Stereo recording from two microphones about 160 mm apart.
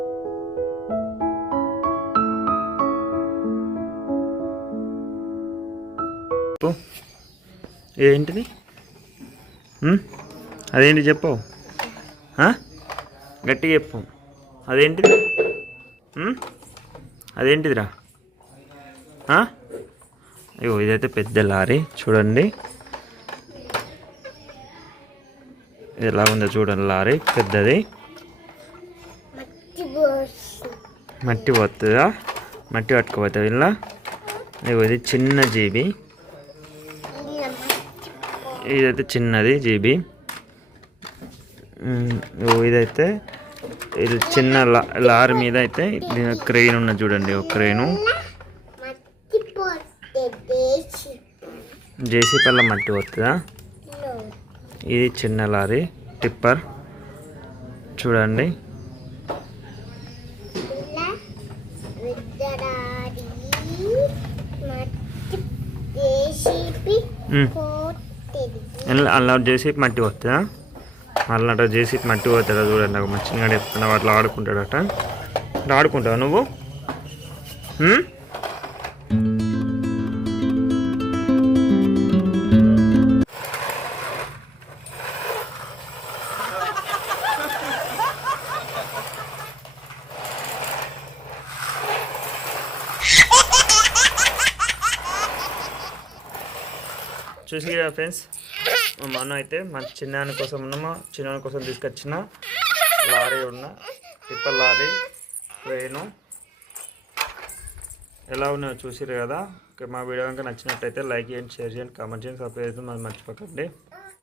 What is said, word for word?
ఏంటిది? అదేంటి చెప్పు, గట్టిగా చెప్పు. అదేంటిది? అదేంటిదిరా? అయ్యో, ఇదైతే పెద్ద లారీ చూడండి, ఎలా ఉందో చూడండి. లారీ పెద్దది, మట్టి పోతుందా? మట్టి పట్టుకుపోతుంది ఇలా. ఇగో ఇది చిన్న జీబీ, ఇదైతే చిన్నది జీబీ. ఇదైతే ఇది చిన్న లారీ మీద అయితే క్రెయిన్ ఉన్నది చూడండి, ఒక క్రెయిను. జేసీపీ వల్ల మట్టి పోతుందా? ఇది చిన్న లారీ టిప్పర్ చూడండి. అలా జేసీపీ మట్టి పోతుందా? మళ్ళీ అట్లా జేసీపీ మట్టి పోతాడా చూడండి. నాకు మంచిగా చెప్తున్నావు, అట్లా ఆడుకుంటాడట. అట్లా ఆడుకుంటావు నువ్వు? చూసి కదా ఫ్రెండ్స్, మనం అయితే మా చిన్నాని కోసం ఉన్నామా, చిన్నాని కోసం తీసుకొచ్చిన లారీ ఉన్న టిప్పర్ లారీ ట్రైను ఎలా ఉన్నాయో చూసిరు కదా. ఓకే, మా వీడియో కనుక నచ్చినట్టయితే లైక్ చేయండి, షేర్ చేయండి, కామెంట్ చేయండి, సబ్స్క్రైబ్ చేయండి, మరి మర్చిపోకండి.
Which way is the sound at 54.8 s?
10° left (ahead or behind).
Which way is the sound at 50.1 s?
30° left (ahead or behind).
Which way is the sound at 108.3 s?
10° right (ahead or behind).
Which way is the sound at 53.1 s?
15° left (ahead or behind).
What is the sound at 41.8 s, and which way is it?
Speech, 20° left (ahead or behind).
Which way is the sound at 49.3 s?
30° left (ahead or behind).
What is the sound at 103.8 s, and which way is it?
Baby cry, 10° left (ahead or behind).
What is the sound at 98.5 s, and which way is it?
Speech, 5° left (ahead or behind).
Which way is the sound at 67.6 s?
30° left (ahead or behind).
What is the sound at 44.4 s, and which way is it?
Speech, 10° left (ahead or behind).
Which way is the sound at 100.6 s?
10° right (ahead or behind).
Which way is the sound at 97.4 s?
5° right (ahead or behind).